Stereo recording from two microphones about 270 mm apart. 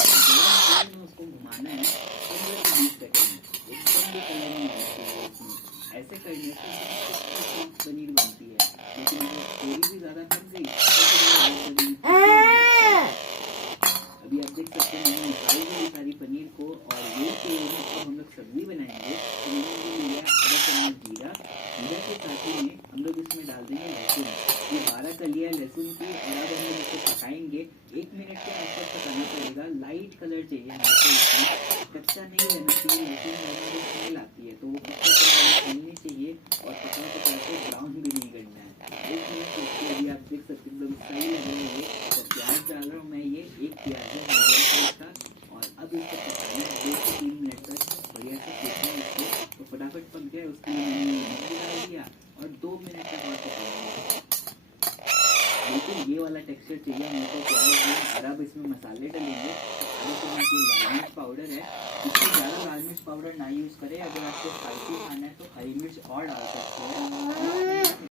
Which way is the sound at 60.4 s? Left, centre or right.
Right.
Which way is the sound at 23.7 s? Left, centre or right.
Right.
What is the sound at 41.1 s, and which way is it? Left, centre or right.
Sewing machine, right.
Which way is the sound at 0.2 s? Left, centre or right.
Centre.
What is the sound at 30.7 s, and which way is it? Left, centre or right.
Speech, right.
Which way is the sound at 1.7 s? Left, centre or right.
Right.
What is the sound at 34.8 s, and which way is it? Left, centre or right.
Owl, right.